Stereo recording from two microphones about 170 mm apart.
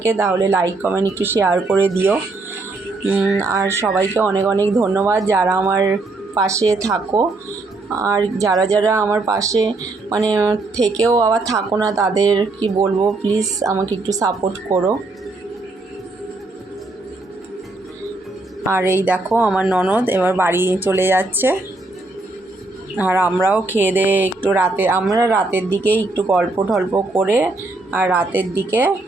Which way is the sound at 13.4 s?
20° right (ahead or behind).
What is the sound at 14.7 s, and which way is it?
Speech, 20° right (ahead or behind).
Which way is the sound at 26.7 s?
15° right (ahead or behind).